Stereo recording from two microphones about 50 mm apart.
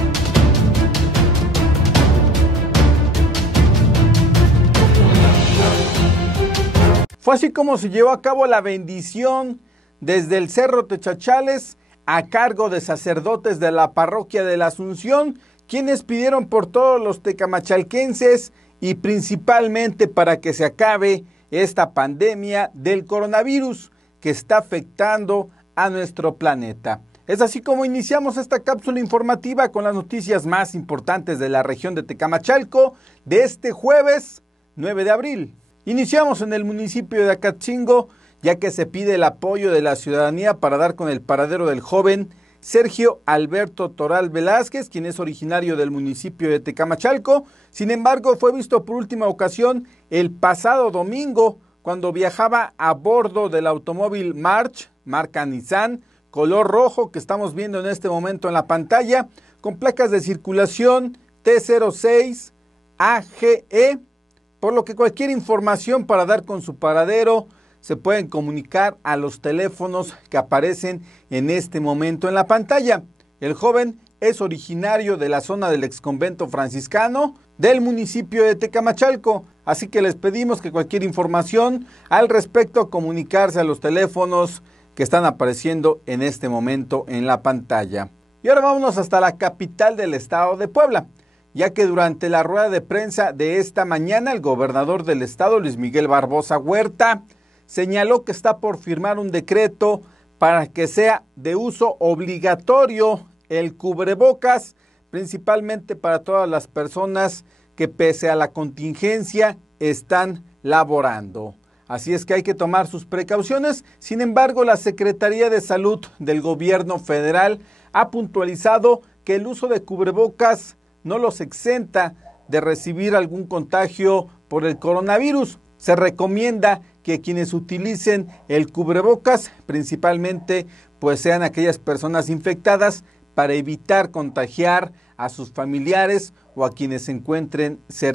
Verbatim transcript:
Fue así como se llevó a cabo la bendición desde el Cerro Techachales a cargo de sacerdotes de la parroquia de la Asunción, quienes pidieron por todos los tecamachalquenses y principalmente para que se acabe esta pandemia del coronavirus que está afectando a nuestro planeta. Es así como iniciamos esta cápsula informativa con las noticias más importantes de la región de Tecamachalco de este jueves nueve de abril. Iniciamos en el municipio de Acatzingo, ya que se pide el apoyo de la ciudadanía para dar con el paradero del joven Sergio Alberto Toral Velázquez, quien es originario del municipio de Tecamachalco. Sin embargo, fue visto por última ocasión el pasado domingo, cuando viajaba a bordo del automóvil March, marca Nissan, color rojo, que estamos viendo en este momento en la pantalla, con placas de circulación T cero seis A G E, por lo que cualquier información para dar con su paradero se pueden comunicar a los teléfonos que aparecen en este momento en la pantalla. El joven es originario de la zona del exconvento franciscano del municipio de Tecamachalco, así que les pedimos que cualquier información al respecto comunicarse a los teléfonos que están apareciendo en este momento en la pantalla. Y ahora vámonos hasta la capital del estado de Puebla, ya que durante la rueda de prensa de esta mañana el gobernador del estado, Luis Miguel Barbosa Huerta, señaló que está por firmar un decreto para que sea de uso obligatorio el cubrebocas, principalmente para todas las personas que pese a la contingencia están laborando. Así es que hay que tomar sus precauciones. Sin embargo, la Secretaría de Salud del Gobierno Federal ha puntualizado que el uso de cubrebocas no los exenta de recibir algún contagio por el coronavirus. Se recomienda que quienes utilicen el cubrebocas, principalmente, pues sean aquellas personas infectadas para evitar contagiar a sus familiares o a quienes se encuentren cerca.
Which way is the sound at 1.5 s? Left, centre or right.
Centre.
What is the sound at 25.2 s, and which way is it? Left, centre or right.
A man's voice, centre.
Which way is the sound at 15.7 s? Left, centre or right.
Right.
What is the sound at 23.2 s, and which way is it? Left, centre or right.
A man's voice, centre.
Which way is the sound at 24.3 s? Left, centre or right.
Right.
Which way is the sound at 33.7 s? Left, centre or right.
Centre.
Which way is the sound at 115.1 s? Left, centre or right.
Centre.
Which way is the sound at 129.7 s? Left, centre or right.
Centre.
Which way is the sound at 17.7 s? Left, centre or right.
Centre.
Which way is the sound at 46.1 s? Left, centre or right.
Centre.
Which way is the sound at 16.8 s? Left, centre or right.
Centre.